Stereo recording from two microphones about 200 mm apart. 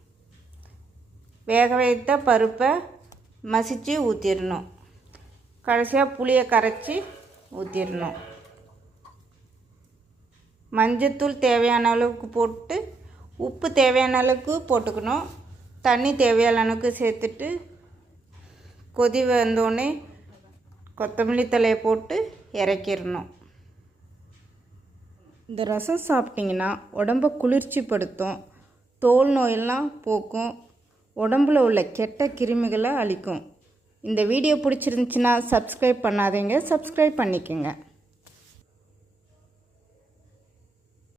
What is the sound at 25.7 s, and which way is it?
A woman's voice, 10° right (ahead or behind).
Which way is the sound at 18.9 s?
5° right (ahead or behind).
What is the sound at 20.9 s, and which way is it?
A woman's voice, 10° right (ahead or behind).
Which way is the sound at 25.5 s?
25° right (ahead or behind).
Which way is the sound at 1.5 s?
5° right (ahead or behind).